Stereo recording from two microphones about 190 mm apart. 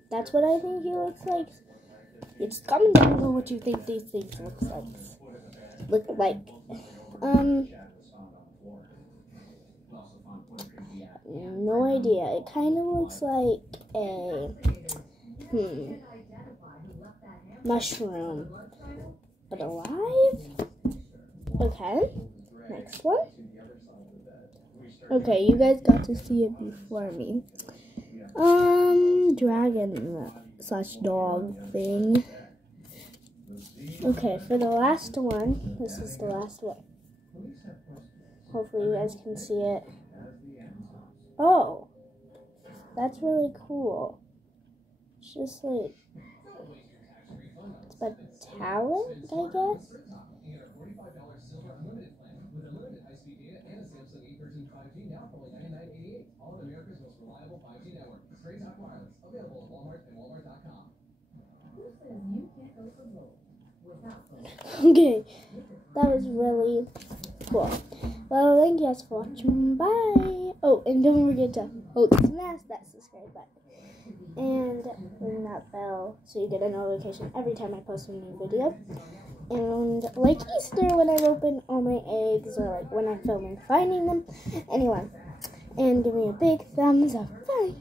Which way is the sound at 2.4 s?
10° right (ahead or behind).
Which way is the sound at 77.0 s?
20° right (ahead or behind).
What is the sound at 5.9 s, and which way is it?
A woman's voice, 5° right (ahead or behind).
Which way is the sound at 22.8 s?
10° right (ahead or behind).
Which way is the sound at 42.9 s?
5° right (ahead or behind).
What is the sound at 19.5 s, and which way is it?
A woman's voice, 5° left (ahead or behind).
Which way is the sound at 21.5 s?
5° right (ahead or behind).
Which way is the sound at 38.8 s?
Centre (ahead or behind).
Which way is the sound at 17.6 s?
Centre (ahead or behind).